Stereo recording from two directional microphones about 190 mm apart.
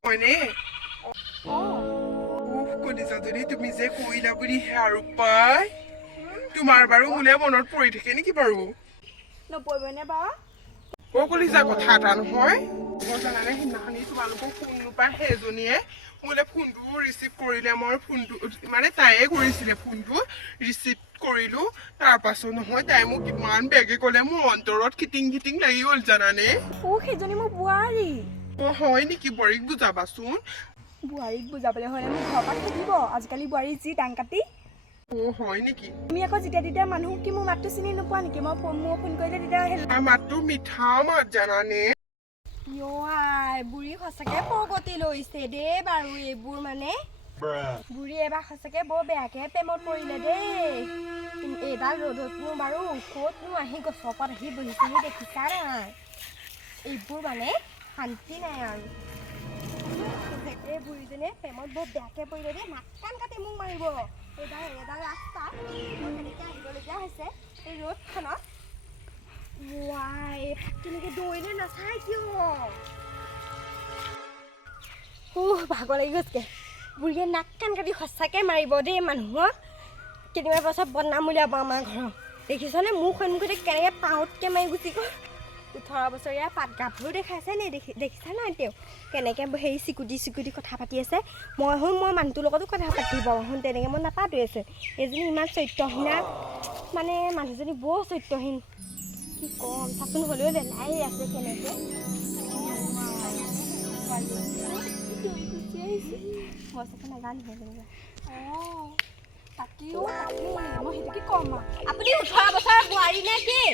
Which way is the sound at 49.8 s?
Centre (ahead or behind).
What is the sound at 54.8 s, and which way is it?
Speech, 15° right (ahead or behind).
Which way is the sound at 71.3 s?
45° left (ahead or behind).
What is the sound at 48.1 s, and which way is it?
A woman's voice, 25° right (ahead or behind).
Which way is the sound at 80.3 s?
30° right (ahead or behind).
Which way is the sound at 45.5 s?
35° right (ahead or behind).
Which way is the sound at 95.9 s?
Centre (ahead or behind).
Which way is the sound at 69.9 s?
15° left (ahead or behind).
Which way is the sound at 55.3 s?
25° right (ahead or behind).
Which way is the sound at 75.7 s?
20° right (ahead or behind).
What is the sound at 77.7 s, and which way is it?
A woman's voice, 5° right (ahead or behind).